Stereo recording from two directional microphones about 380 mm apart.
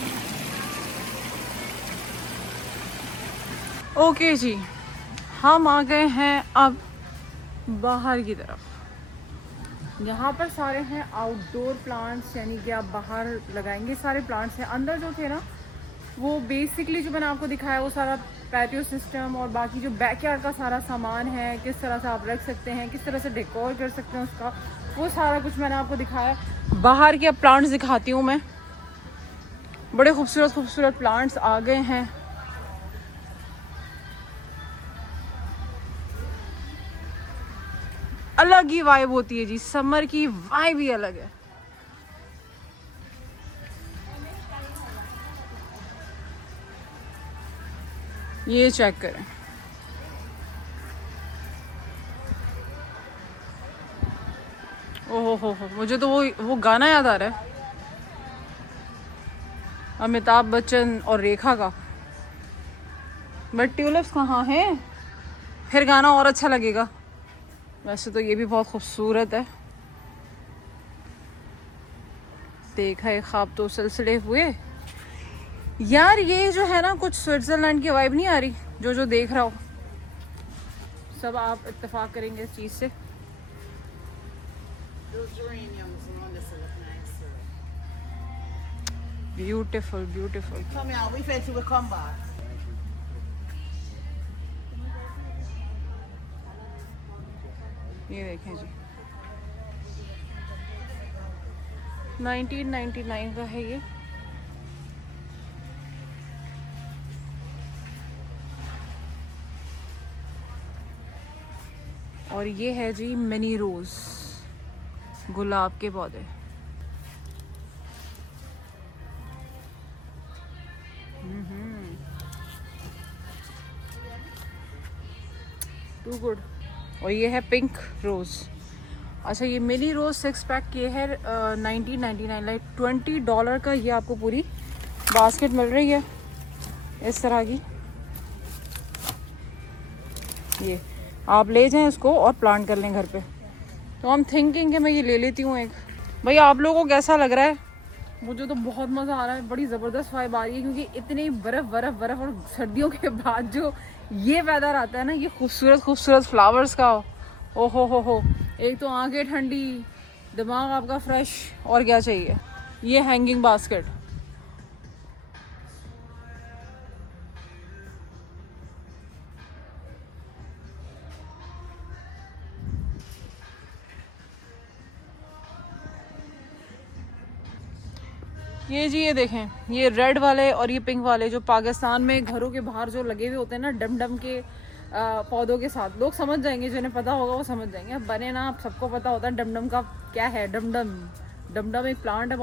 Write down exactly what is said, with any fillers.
Okay जी, हम आ गए हैं अब बाहर की तरफ। यहाँ पर सारे हैं आउटडोर प्लांट्स, यानी कि आप बाहर लगाएंगे सारे प्लांट्स हैं। अंदर जो थे ना वो बेसिकली जो मैंने आपको दिखाया वो सारा पैटियो सिस्टम और बाकी जो बैकयार्ड का सारा सामान है, किस तरह से आप रख सकते हैं, किस तरह से डेकोर कर सकते हैं उसका, वो सारा कुछ मैंने आपको दिखाया। बाहर के अब प्लांट्स दिखाती हूँ मैं। बड़े खूबसूरत खूबसूरत प्लांट्स आ गए हैं। अलग ही वाइब होती है जी, समर की वाइब ही अलग है। ये चेक करें, ओहो हो हो, मुझे तो वो वो गाना याद आ रहा है अमिताभ बच्चन और रेखा का, बट ट्यूलिप्स कहाँ हैं? फिर गाना और अच्छा लगेगा। वैसे तो ये भी बहुत खूबसूरत है। देखा है ख्वाब तो सिलसिले हुए। यार ये जो है ना कुछ स्विट्जरलैंड की वाइब नहीं आ रही? जो जो देख रहा हो सब आप इत्तेफाक करेंगे इस चीज से। Beautiful beautiful. ये देखें जी, नाइनटीन नाइंटी नाइन का है ये। और ये है जी मिनी रोज, गुलाब के पौधे। To good. और ये है पिंक रोज। अच्छा ये मिनी रोज सिक्स पैक ये है nineteen ninety nine, like twenty dollar का ये आपको पूरी बास्केट मिल रही है इस तरह की। ये आप ले जाएं इसको और प्लांट कर लें घर पे। तो हम थिंकिंग कि मैं ये ले लेती हूँ एक। भाई आप लोगों को कैसा लग रहा है? मुझे तो बहुत मज़ा आ रहा है, बड़ी ज़बरदस्त वाइब आ रही है, क्योंकि इतनी बर्फ़ बर्फ़ बर्फ़ और सर्दियों के बाद जो ये वेदर आता है ना, ये खूबसूरत खूबसूरत फ्लावर्स का, ओ हो हो हो, एक तो आंखें ठंडी, दिमाग आपका फ्रेश, और क्या चाहिए। ये हैंगिंग बास्केट, ये जी ये देखें, ये रेड वाले और ये पिंक वाले जो पाकिस्तान में घरों के बाहर जो लगे हुए होते हैं ना डम डम के आ, पौधों के साथ, लोग समझ जाएंगे, जिन्हें पता होगा वो समझ जाएंगे। अब बने ना, आप सबको पता होता है डम डम का क्या है। डम डम डम डम एक प्लांट है।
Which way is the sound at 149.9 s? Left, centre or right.
Centre.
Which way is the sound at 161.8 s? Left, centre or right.
Centre.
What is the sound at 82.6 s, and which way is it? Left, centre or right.
Speech, centre.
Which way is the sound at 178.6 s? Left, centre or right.
Centre.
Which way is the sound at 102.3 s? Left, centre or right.
Centre.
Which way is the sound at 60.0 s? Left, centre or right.
Centre.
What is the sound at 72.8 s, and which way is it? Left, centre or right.
Speech, centre.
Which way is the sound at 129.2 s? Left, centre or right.
Centre.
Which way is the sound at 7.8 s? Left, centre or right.
Centre.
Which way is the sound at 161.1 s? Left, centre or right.
Left.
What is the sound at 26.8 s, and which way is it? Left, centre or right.
Speech, centre.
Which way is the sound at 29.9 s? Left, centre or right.
Centre.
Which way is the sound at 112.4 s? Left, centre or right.
Centre.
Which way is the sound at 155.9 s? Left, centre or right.
Centre.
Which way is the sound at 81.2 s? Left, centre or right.
Centre.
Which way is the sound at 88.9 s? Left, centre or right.
Centre.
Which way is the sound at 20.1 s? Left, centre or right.
Centre.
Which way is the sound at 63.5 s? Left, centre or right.
Centre.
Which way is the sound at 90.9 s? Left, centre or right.
Left.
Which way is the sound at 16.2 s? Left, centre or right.
Centre.